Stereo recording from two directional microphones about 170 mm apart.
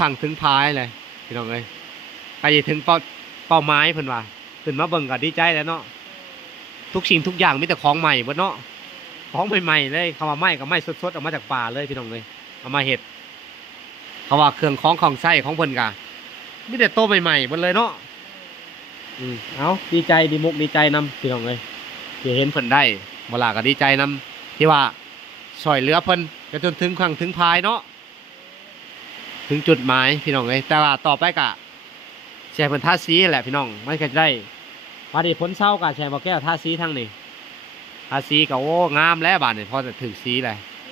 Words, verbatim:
สั่งถึงพายเลยพี่น้องเอ้ยใครจะถึงเป้าเป้าไม้เพิ่นว่าขึ้นมาเบิ่งก็ดีใจแล้วเนาะทุกสิ่งทุกอย่างมีแต่ของใหม่เบิดเนาะของใหม่ๆเลยคำว่าไม้ก็ไม้สดๆออกมาจากป่าเลยพี่น้องเอ้ยเอามาเฮ็ดเขาว่าเครื่องของของใช้ของเพิ่นก็มีแต่โตใหม่ๆเบิดเลยเนาะอืมเอาดีใจดีมุกดีใจนำพี่น้องเอ้ยที่เห็นเพิ่นได้บ่ล่ะก็ดีใจนำที่ว่าช่วยเหลือเพิ่นก็จนถึงครั้งถึงพายเนาะถึงจุดหมายพี่น้องเอ้ยแต่ว่าต่อไปก็แชร์เพิ่นทาสีแหละพี่น้องมันก็ได้พอดีผลเศร้าก็แชร์บ่แก้วทาสีทั้งนี้ทาสีก็โอ้งามแล้วบาดนี้พอจะถึงสีเลย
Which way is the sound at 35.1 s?
35° left (ahead or behind).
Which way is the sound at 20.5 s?
30° left (ahead or behind).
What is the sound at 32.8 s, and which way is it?
Speech, 15° left (ahead or behind).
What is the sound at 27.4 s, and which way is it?
Speech, centre (ahead or behind).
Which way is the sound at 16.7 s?
5° left (ahead or behind).